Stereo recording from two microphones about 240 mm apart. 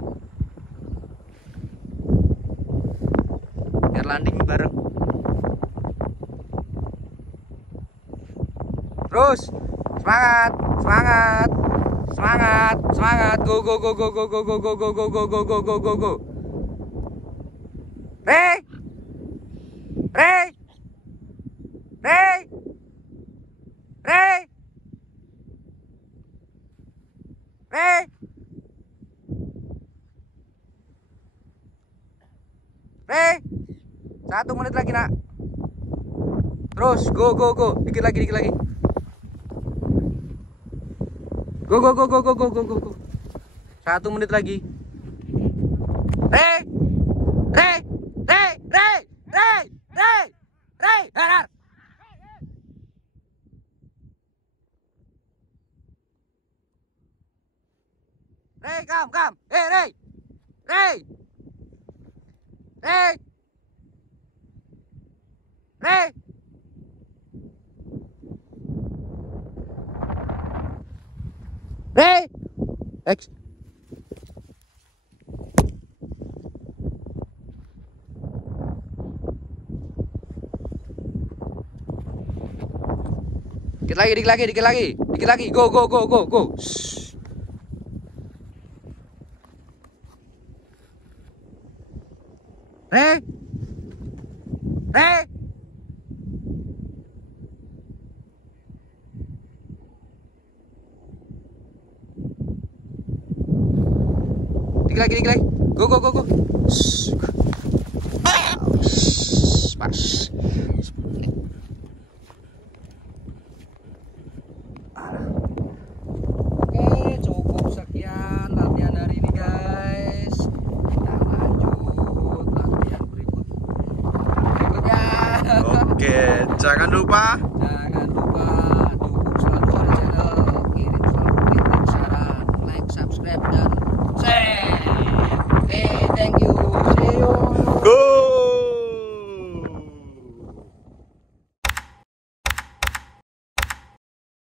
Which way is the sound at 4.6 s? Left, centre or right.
Left.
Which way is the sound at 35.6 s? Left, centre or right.
Left.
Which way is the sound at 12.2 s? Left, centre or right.
Centre.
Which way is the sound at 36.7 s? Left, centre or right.
Centre.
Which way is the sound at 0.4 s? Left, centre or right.
Centre.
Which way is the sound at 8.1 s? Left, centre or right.
Left.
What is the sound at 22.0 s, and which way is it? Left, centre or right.
Crow, centre.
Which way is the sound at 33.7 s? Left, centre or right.
Centre.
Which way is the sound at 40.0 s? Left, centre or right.
Centre.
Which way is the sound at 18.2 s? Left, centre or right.
Centre.